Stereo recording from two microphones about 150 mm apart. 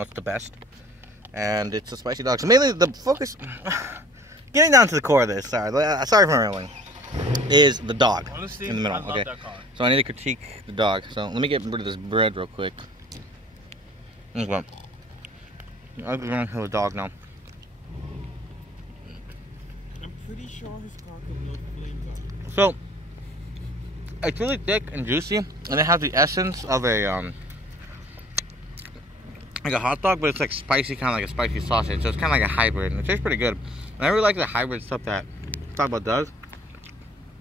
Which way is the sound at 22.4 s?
15° right (ahead or behind).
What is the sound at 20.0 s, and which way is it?
Vehicle, 55° left (ahead or behind).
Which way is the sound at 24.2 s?
10° right (ahead or behind).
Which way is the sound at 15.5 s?
15° right (ahead or behind).